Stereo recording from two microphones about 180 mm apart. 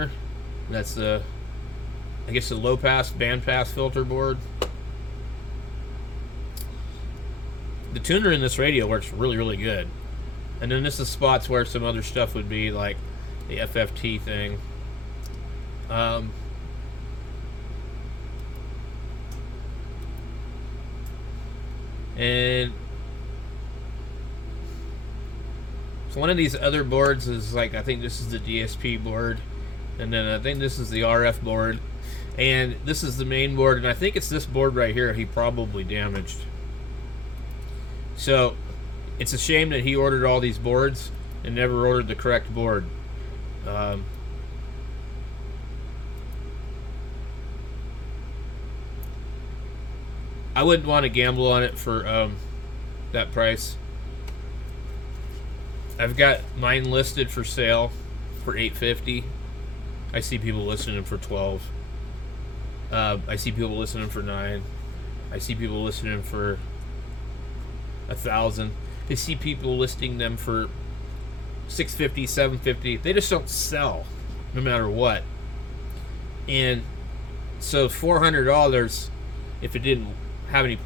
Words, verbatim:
That's the, I guess, the low pass band pass filter board. The tuner in this radio works really, really good. And then this is spots where some other stuff would be, like the F F T thing. Um, and so one of these other boards is like, I think this is the D S P board, and then I think this is the R F board, and this is the main board, and I think it's this board right here he probably damaged. So it's a shame that he ordered all these boards and never ordered the correct board. Um, I wouldn't want to gamble on it for um, that price. I've got mine listed for sale for eight fifty. I see people listing them for twelve. Uh, I see people listing them for nine. I see people listing them for a thousand. I see people listing them for six fifty, seven fifty. They just don't sell, no matter what. And so four hundred dollars, if it didn't have any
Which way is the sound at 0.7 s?
65° left (ahead or behind).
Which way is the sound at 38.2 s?
65° left (ahead or behind).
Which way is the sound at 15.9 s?
70° left (ahead or behind).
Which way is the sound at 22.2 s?
65° left (ahead or behind).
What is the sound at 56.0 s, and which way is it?
Speech, 65° left (ahead or behind).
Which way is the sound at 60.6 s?
65° left (ahead or behind).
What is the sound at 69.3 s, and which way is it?
Speech, 70° left (ahead or behind).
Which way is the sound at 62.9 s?
70° left (ahead or behind).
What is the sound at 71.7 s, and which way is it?
Speech, 55° left (ahead or behind).